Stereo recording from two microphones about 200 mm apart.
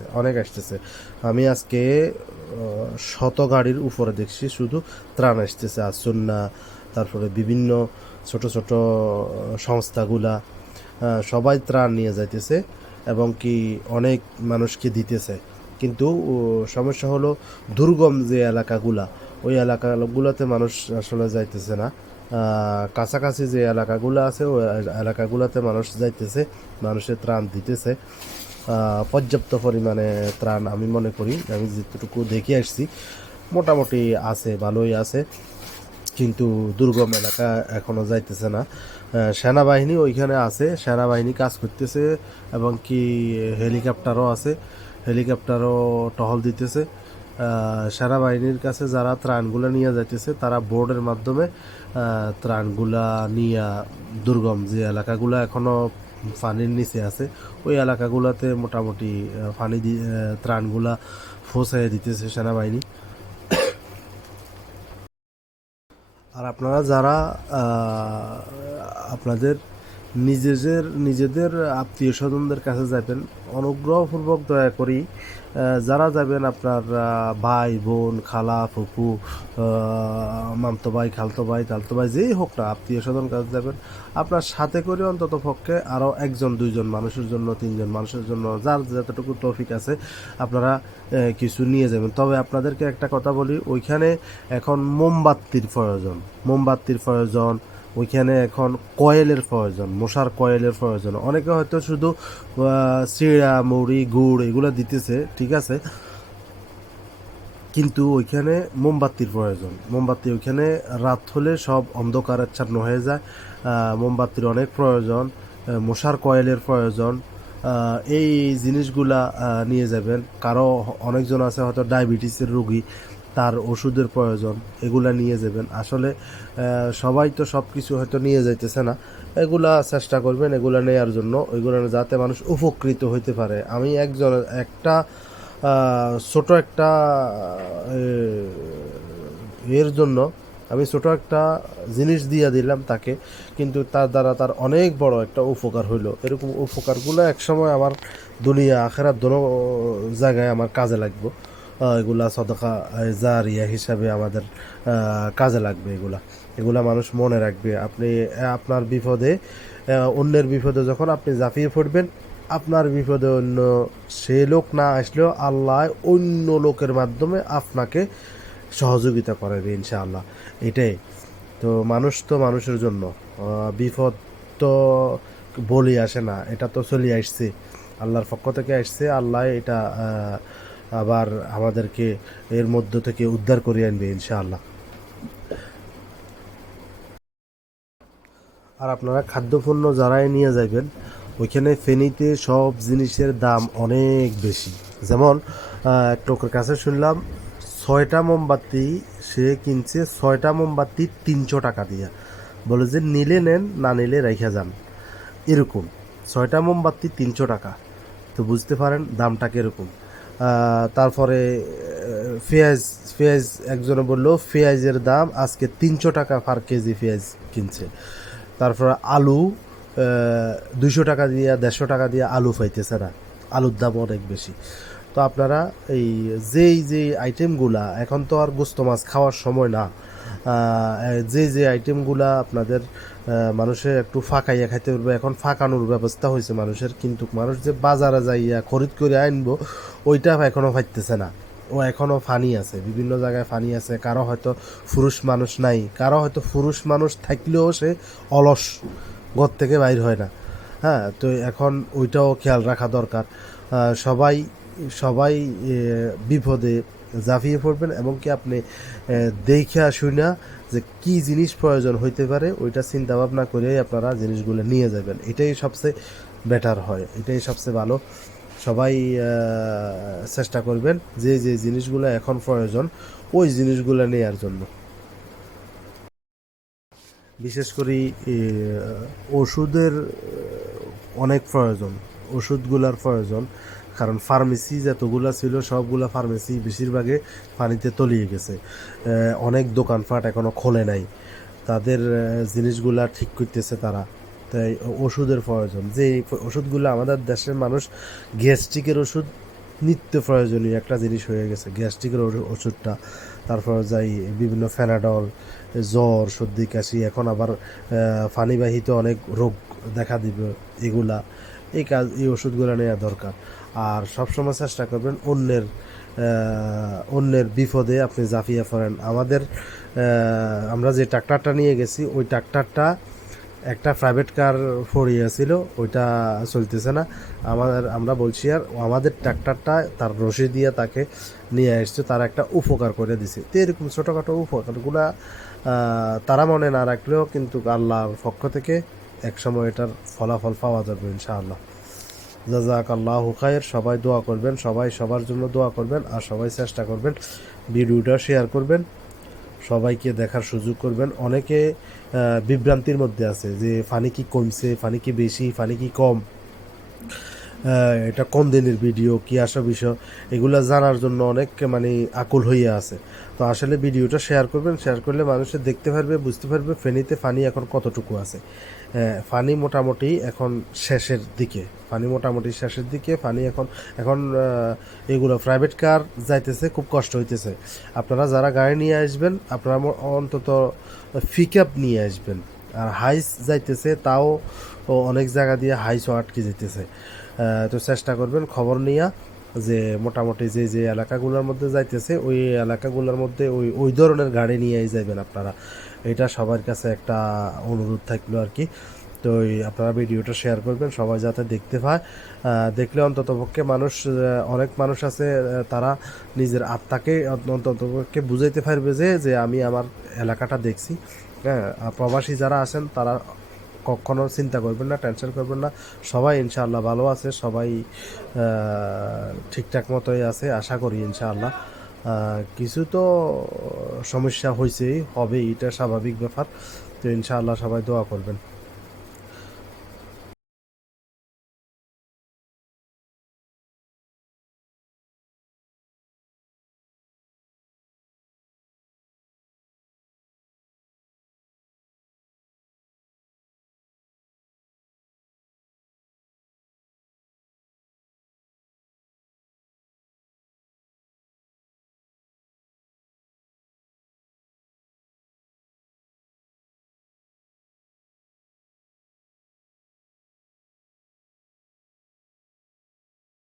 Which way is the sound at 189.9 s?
15° right (ahead or behind).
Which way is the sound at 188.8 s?
5° right (ahead or behind).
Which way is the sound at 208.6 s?
10° right (ahead or behind).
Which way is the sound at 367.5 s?
15° left (ahead or behind).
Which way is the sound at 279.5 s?
15° right (ahead or behind).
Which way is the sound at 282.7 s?
15° right (ahead or behind).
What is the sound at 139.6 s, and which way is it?
Speech, centre (ahead or behind).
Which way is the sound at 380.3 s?
Centre (ahead or behind).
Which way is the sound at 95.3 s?
15° right (ahead or behind).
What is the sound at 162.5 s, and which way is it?
Speech, centre (ahead or behind).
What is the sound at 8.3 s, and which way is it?
Speech, centre (ahead or behind).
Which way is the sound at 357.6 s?
Centre (ahead or behind).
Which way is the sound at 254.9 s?
Centre (ahead or behind).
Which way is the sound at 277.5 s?
15° right (ahead or behind).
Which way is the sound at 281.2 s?
15° right (ahead or behind).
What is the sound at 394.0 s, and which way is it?
Speech, centre (ahead or behind).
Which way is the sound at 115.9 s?
5° right (ahead or behind).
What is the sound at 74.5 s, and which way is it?
Speech, 10° right (ahead or behind).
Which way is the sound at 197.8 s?
Centre (ahead or behind).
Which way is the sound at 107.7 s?
15° right (ahead or behind).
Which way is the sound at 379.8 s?
15° left (ahead or behind).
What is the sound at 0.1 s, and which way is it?
Speech, 5° left (ahead or behind).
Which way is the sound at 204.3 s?
15° right (ahead or behind).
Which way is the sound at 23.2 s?
Centre (ahead or behind).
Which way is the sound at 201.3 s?
Centre (ahead or behind).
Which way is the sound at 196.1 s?
15° right (ahead or behind).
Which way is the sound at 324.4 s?
Centre (ahead or behind).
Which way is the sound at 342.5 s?
Centre (ahead or behind).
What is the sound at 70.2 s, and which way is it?
Speech, centre (ahead or behind).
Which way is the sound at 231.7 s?
Centre (ahead or behind).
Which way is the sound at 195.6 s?
30° right (ahead or behind).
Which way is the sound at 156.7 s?
10° left (ahead or behind).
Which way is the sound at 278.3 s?
15° right (ahead or behind).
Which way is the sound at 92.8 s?
5° right (ahead or behind).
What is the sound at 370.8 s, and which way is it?
Speech, centre (ahead or behind).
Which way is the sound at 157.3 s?
Centre (ahead or behind).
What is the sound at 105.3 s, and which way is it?
Speech, 15° right (ahead or behind).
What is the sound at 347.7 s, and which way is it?
Speech, centre (ahead or behind).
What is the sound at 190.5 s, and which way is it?
Speech, centre (ahead or behind).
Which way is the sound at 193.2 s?
5° right (ahead or behind).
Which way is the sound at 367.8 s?
Centre (ahead or behind).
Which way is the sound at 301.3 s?
Centre (ahead or behind).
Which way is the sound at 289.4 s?
10° left (ahead or behind).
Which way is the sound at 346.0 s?
Centre (ahead or behind).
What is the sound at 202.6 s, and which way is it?
Speech, 15° right (ahead or behind).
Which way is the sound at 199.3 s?
15° right (ahead or behind).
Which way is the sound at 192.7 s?
15° left (ahead or behind).